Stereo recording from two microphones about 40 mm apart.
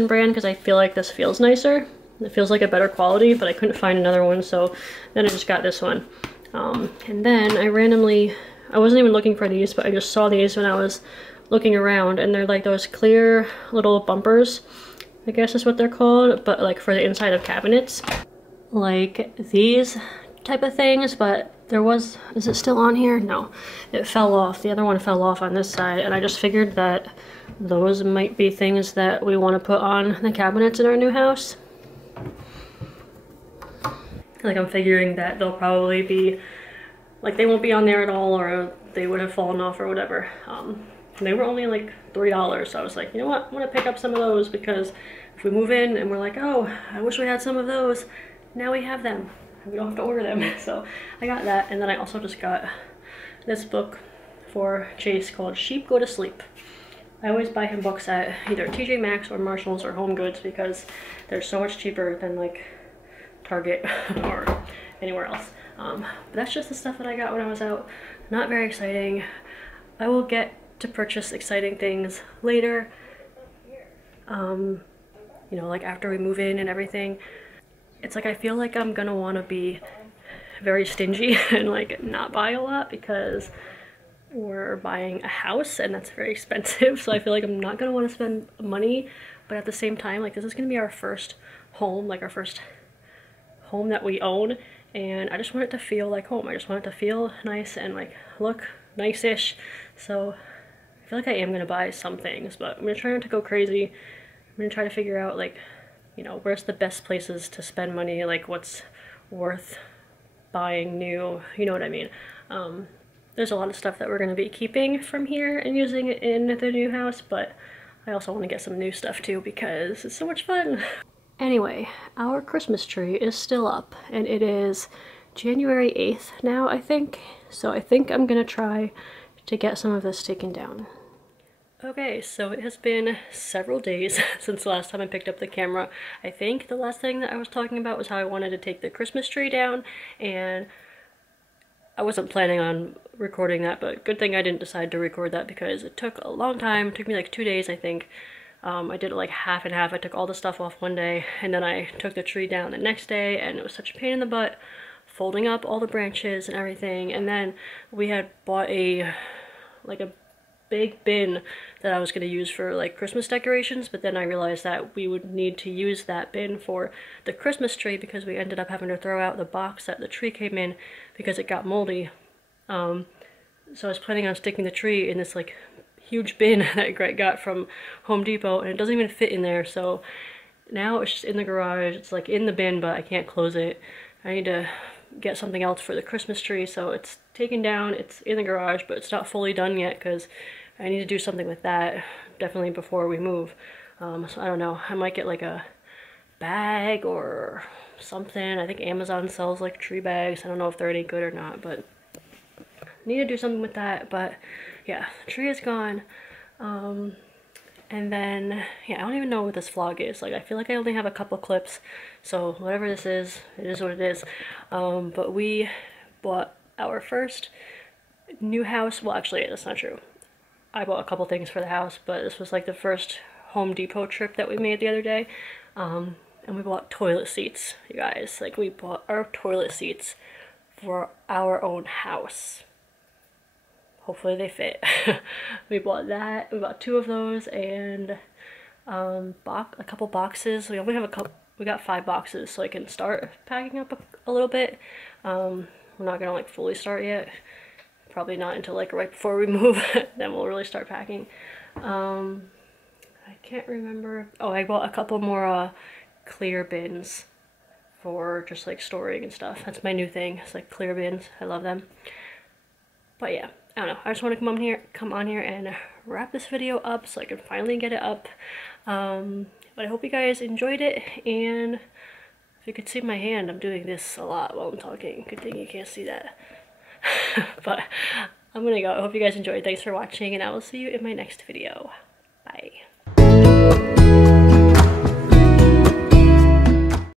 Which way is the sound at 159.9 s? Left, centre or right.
Left.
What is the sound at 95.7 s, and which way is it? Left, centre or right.
Speech, centre.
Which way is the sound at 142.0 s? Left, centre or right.
Centre.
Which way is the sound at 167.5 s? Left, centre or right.
Centre.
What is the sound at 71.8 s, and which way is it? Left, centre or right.
Speech, centre.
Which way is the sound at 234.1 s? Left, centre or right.
Centre.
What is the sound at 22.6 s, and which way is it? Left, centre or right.
Speech, centre.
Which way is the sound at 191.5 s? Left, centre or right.
Centre.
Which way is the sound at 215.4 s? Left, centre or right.
Centre.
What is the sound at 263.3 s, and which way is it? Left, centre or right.
Speech, centre.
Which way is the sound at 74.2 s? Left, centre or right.
Centre.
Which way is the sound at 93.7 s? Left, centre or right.
Centre.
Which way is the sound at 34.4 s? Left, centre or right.
Centre.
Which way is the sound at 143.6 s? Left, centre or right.
Centre.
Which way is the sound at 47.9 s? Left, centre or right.
Centre.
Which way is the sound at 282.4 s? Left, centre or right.
Centre.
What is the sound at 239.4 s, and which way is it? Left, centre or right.
Speech, centre.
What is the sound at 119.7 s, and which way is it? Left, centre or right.
A woman's voice, centre.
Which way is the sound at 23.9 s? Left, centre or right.
Centre.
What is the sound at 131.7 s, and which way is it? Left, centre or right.
A woman's voice, centre.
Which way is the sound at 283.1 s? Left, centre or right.
Centre.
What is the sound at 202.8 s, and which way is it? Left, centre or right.
Speech, centre.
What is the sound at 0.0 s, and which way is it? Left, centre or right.
Speech, centre.